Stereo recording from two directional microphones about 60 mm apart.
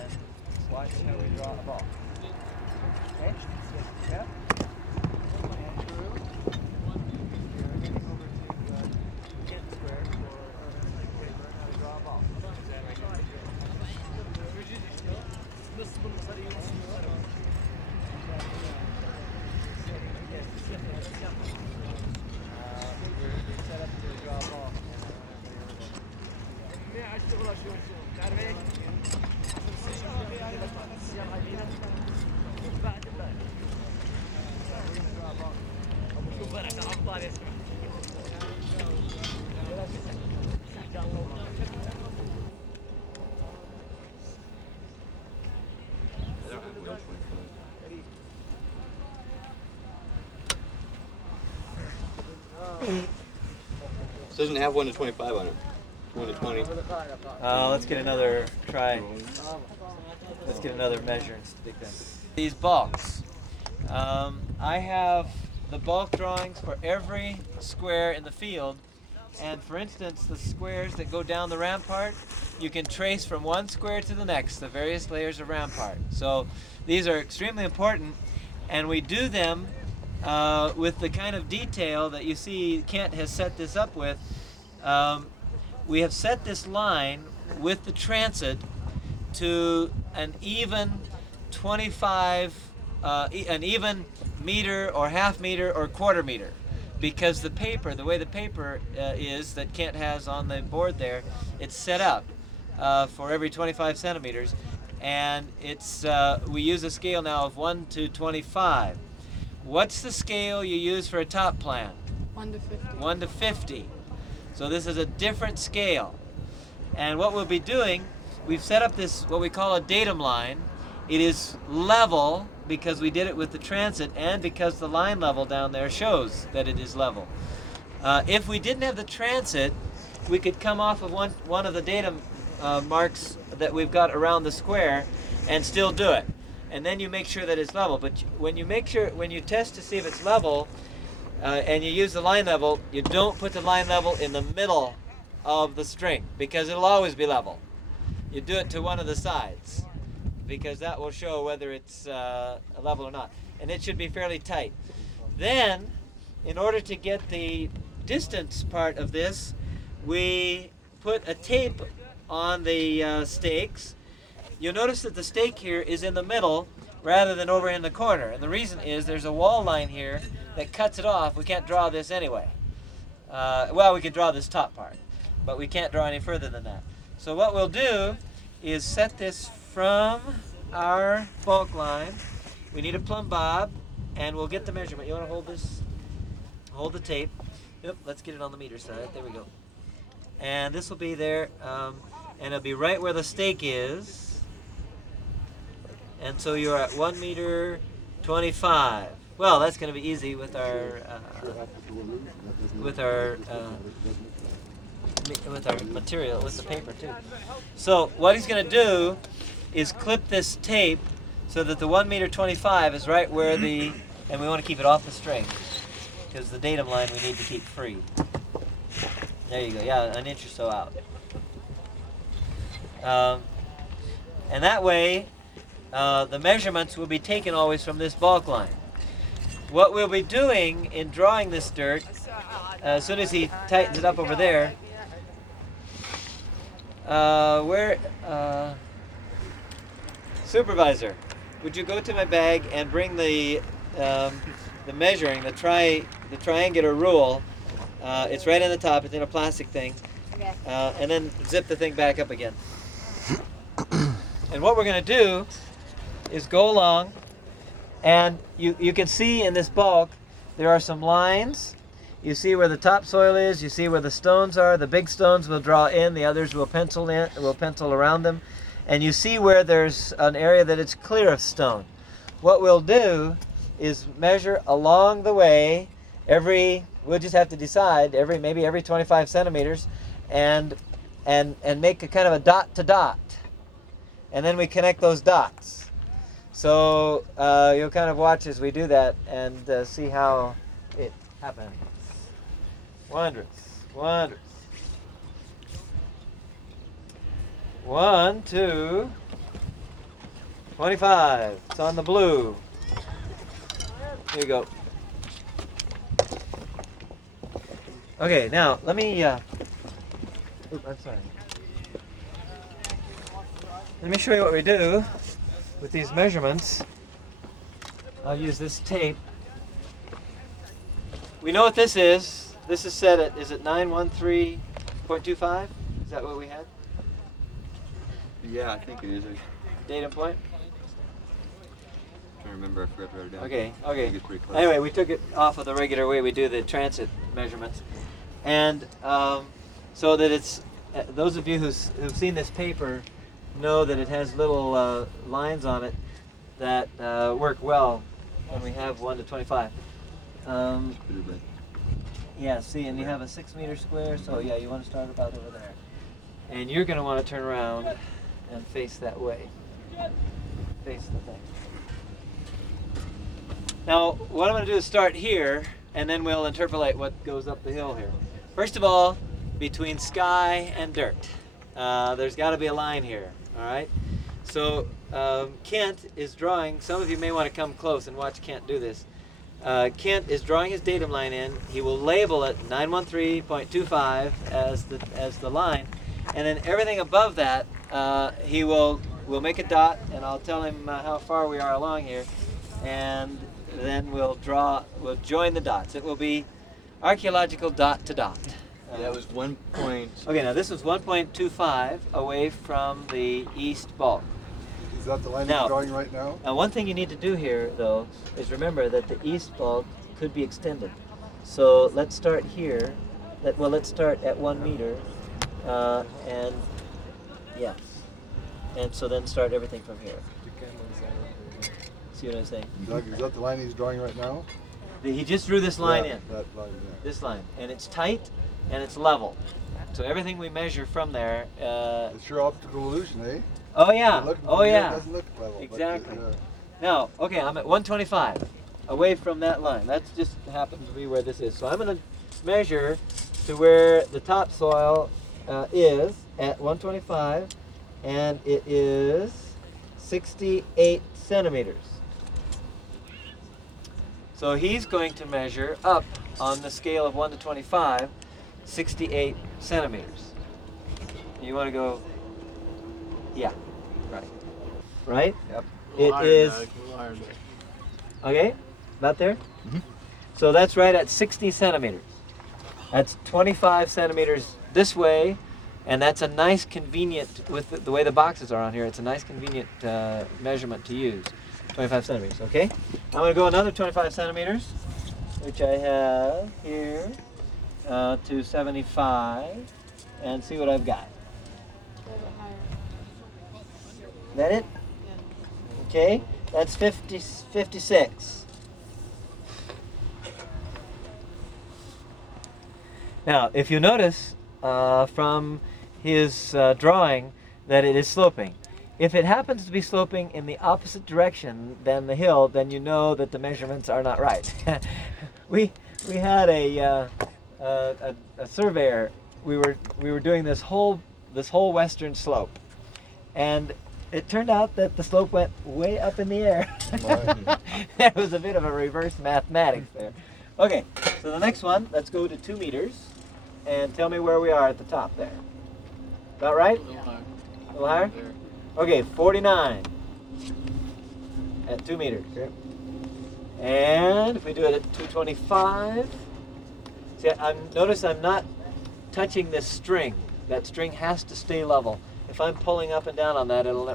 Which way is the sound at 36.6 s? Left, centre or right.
Left.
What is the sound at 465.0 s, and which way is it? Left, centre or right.
Speech, left.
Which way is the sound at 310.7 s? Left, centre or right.
Centre.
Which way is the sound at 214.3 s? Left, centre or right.
Left.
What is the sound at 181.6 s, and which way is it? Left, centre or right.
Speech, left.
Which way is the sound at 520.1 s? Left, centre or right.
Left.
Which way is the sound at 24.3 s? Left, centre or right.
Left.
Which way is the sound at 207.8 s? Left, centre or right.
Centre.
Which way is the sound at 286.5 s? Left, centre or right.
Centre.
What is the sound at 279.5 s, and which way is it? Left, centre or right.
Speech, left.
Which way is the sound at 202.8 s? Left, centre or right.
Centre.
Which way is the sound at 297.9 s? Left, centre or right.
Left.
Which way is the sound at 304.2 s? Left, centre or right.
Right.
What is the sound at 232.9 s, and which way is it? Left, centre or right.
Speech, centre.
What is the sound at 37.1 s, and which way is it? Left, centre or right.
Vehicle, left.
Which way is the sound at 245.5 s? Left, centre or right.
Centre.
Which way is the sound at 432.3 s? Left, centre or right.
Right.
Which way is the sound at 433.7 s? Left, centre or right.
Centre.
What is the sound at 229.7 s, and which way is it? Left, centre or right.
Speech, centre.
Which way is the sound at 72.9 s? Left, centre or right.
Centre.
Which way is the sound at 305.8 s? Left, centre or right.
Right.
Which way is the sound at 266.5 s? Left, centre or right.
Left.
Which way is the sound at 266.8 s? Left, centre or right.
Left.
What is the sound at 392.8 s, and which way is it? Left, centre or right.
Speech, centre.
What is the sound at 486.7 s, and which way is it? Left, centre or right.
Speech, centre.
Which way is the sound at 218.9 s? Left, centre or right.
Left.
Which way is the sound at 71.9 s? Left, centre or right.
Left.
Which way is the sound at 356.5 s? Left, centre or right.
Centre.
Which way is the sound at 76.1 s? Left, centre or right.
Centre.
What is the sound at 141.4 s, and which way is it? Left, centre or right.
Speech, centre.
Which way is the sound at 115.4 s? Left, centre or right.
Centre.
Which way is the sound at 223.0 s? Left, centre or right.
Centre.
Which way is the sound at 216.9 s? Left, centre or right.
Left.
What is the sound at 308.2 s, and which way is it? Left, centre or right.
Speech, left.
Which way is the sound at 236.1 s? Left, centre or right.
Left.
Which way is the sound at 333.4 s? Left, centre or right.
Centre.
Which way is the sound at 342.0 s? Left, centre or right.
Right.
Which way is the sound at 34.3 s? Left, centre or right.
Left.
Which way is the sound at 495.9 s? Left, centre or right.
Centre.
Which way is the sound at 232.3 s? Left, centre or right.
Left.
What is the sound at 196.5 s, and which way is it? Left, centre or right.
Speech, left.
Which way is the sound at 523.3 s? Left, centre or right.
Left.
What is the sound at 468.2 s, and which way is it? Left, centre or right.
Speech, left.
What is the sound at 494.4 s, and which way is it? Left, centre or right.
Speech, centre.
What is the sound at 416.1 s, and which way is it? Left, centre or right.
Speech, centre.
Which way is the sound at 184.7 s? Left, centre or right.
Centre.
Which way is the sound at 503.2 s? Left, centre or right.
Left.